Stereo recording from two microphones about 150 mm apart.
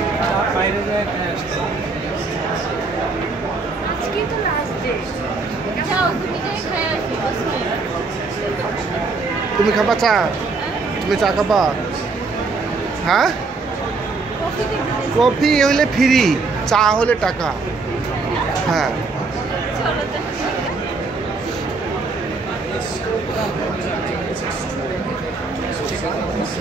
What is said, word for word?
Not lighter than Ashton. Aski to last day. Chao, তুমি যে খাই আছো বসে। তুমি খাবা চা? তুমি চা খাবা? হ্যাঁ? কফি হলে ফ্রি, চা হলে টাকা। হ্যাঁ।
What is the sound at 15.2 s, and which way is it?
Speech, centre (ahead or behind).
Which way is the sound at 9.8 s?
Centre (ahead or behind).